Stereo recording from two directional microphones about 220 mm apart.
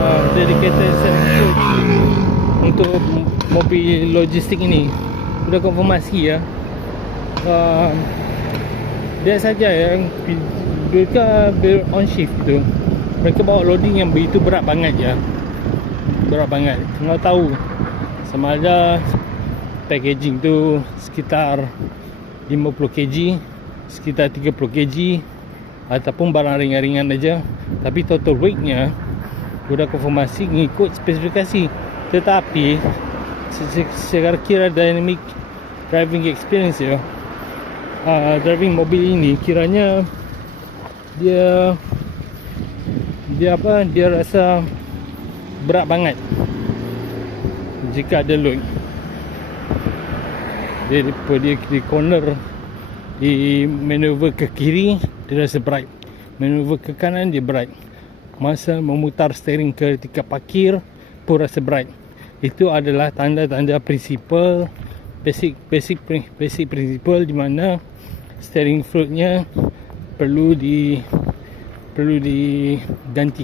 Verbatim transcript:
uh, dedicated untuk mobil logistik ini. Sudah konfirmasi ya. uh, Dia saja yang mereka on shift tu, mereka bawa loading yang begitu berat banget ya. Berat banget. Tengah tahu sama ada packaging tu sekitar lima puluh kilogram, sekitar tiga puluh kilogram, ataupun barang ringan-ringan aja. Tapi total weightnya sudah konfirmasi mengikut spesifikasi. Tetapi secara kira dynamic driving experience ya, uh, driving mobil ini kiranya dia dia apa dia rasa berat banget jika ada load. Dia dia di corner, di maneuver ke kiri dia rasa berat, maneuver ke kanan dia berat, masa memutar steering ke ketika parkir pun rasa berat. Itu adalah tanda-tanda prinsipal, basic basic basic prinsipal di mana steering fluidnya perlu di perlu diganti.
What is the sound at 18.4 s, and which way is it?
Speech, 25° left (ahead or behind).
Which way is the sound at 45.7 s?
30° left (ahead or behind).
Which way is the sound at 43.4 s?
35° left (ahead or behind).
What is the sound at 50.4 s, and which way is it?
Speech, 45° left (ahead or behind).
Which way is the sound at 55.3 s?
30° left (ahead or behind).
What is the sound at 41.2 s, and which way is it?
Speech, 40° left (ahead or behind).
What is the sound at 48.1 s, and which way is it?
Speech, 30° left (ahead or behind).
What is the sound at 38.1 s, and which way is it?
Speech, 35° left (ahead or behind).